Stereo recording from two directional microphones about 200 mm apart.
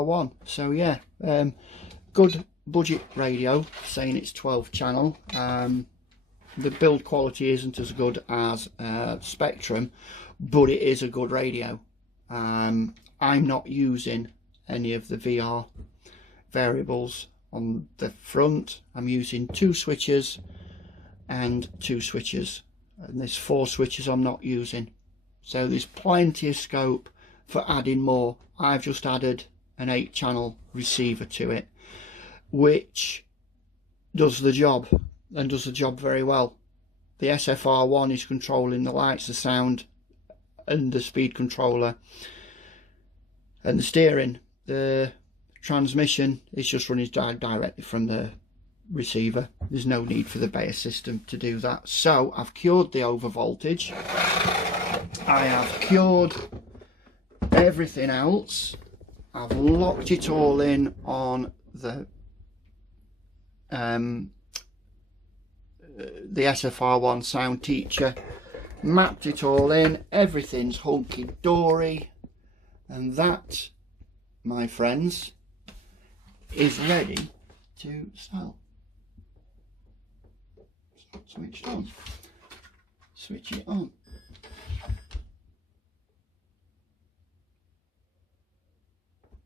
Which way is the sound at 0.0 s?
35° left (ahead or behind).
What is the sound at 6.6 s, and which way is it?
Speech, 40° left (ahead or behind).